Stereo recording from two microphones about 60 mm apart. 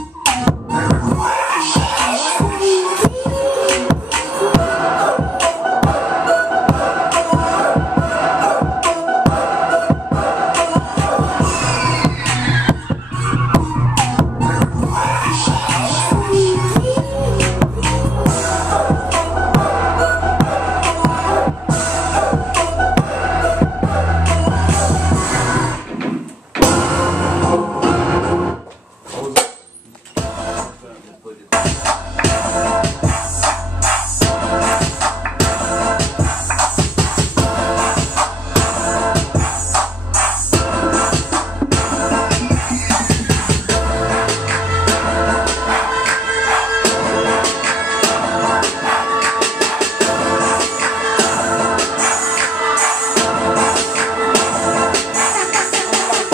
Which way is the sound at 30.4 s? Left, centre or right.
Right.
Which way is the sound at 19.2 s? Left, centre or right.
Right.